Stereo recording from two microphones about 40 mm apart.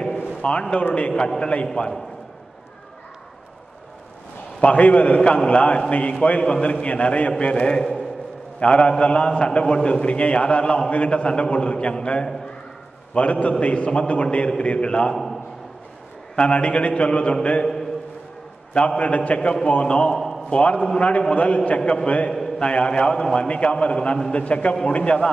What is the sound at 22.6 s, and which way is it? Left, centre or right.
A man's voice, left.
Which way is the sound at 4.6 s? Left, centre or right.
Left.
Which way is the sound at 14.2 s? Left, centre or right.
Left.